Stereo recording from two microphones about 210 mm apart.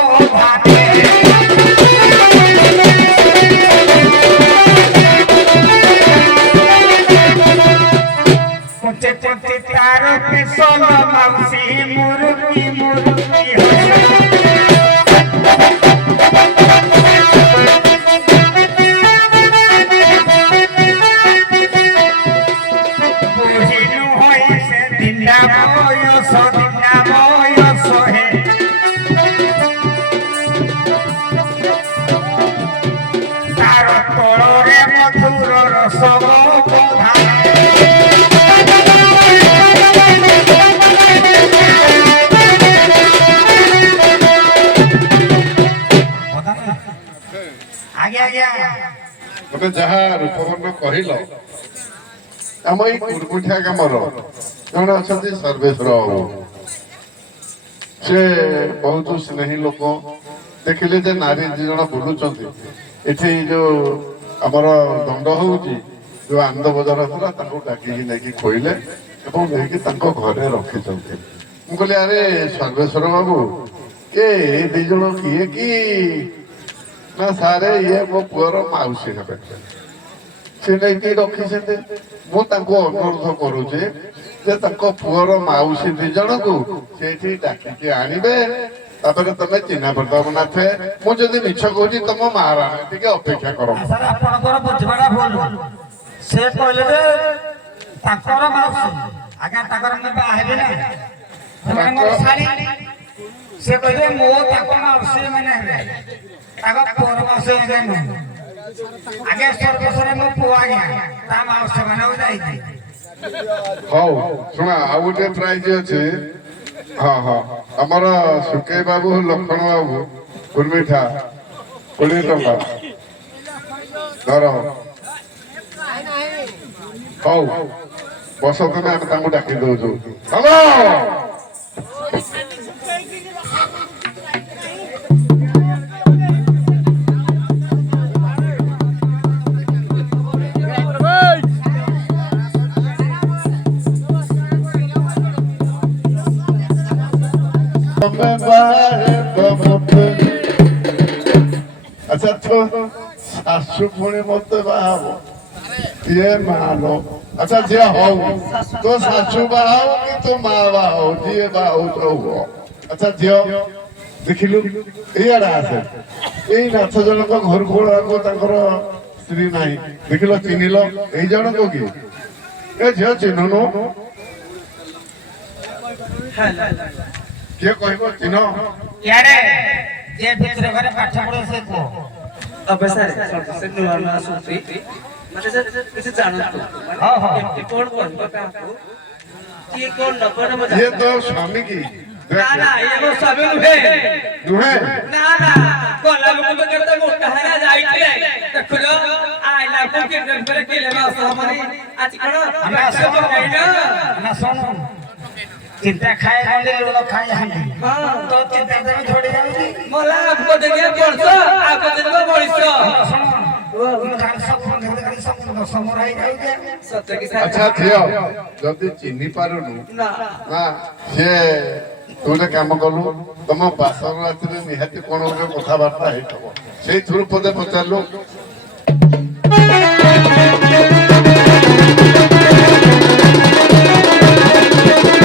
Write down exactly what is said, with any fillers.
तारो पे सोलो मौसी मुर्गी मुर्गी बुझिनु होई से दिना बोयो सो दिना बोयो सो है तारो तोरो रे मधुर रस तमे जहा रूपवर्ण कहिलो हम ई कुरकुठा गामर जण अछंती सर्वेश्वर बाबू से बहुत स्नेही लोक देखिले जे नारी जण बुलुचंती एठी जो हमर दंड होउची जो आनंद बजार होला ताको डाकी नेकी खोइले एवं नेकी ताको घरे रखि चंती मु कहले अरे सर्वेश्वर बाबू ए दी जण किए की ना सारे ये मो पुअर माउसी हेबे से नेकी रखि सेते मु ताको अनुरोध करूचे जे ताको पुअर माउसी दी जण को सेठी डाकी के आनिबे तापर तमे चिन्हा प्रताप नाथे मु जदी मिछ कहूची तम महाराणी टिके अपेक्षा करो सर आपनकर बुझबाडा भूल से कहले जे ताकर माउसी आगा ताकर ने बाहेबे ना हमर साली से कहले मो ताको माउसी माने आगा पुअर माउसी आगे आगे सर्वसर मो पुआ गया ता माउसी माने हो जाई हो सुना आ गोटे प्राइज अछि हाँ हाँ आमर सुके बाबू लक्षण बाबू कुर्मीठा कोड़े टंका धर हौ बस तुम आम ताकू डाकी दौचु हेलो अच्छा तो सासु पुणी मत बाहब ये मानो अच्छा जे हो तो सासु बाहब कि तो माँ बाहब जी बाहब तो हो अच्छा जे देखिलु एयाडा आसे एई नाथ जनक घर खोला को ताकर स्त्री नाही देखिलो चिनिलो एई जनक की ए जे चिन्हनो के कहबो चिन्ह यारे जे भितर घरे पाठ पढो से को अब सर से नुआना सुत्री मते सर किसी जानत हां हां ये कोन कहबो काको ये कोन नबर मजा ये तो स्वामी की ना ना ये वो स्वामी नुहे नुहे ना ना कोला को करता को कहरा जाईले देखलो आइला को के नंबर के लेवा सामने आज कण हमरा सब कहना ना सुनो चिंता खाए वाले लोग खाए हम हां तो चिंता में छोड़ जाऊंगी मोला आपको देंगे परसो आपको देंगे बरिसो वो खान सब फोन कर सब समराई जाऊंगे सत्य की अच्छा थियो जदी चिन्नी पारुनु ना ना से तोले काम करू तम बासर रात रे निहाती कोन रे कथा वार्ता हेतबो सेई थुर पदे पचारलो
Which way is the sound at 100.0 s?
35° left (ahead or behind).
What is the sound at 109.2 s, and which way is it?
A man's voice, 45° left (ahead or behind).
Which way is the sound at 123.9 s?
20° right (ahead or behind).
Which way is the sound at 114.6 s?
20° right (ahead or behind).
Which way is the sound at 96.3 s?
10° left (ahead or behind).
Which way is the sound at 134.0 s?
45° right (ahead or behind).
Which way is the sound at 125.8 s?
20° right (ahead or behind).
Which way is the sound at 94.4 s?
10° left (ahead or behind).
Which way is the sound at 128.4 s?
20° right (ahead or behind).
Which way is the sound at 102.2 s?
45° left (ahead or behind).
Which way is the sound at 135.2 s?
20° left (ahead or behind).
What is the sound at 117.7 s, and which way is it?
A man's voice, 20° right (ahead or behind).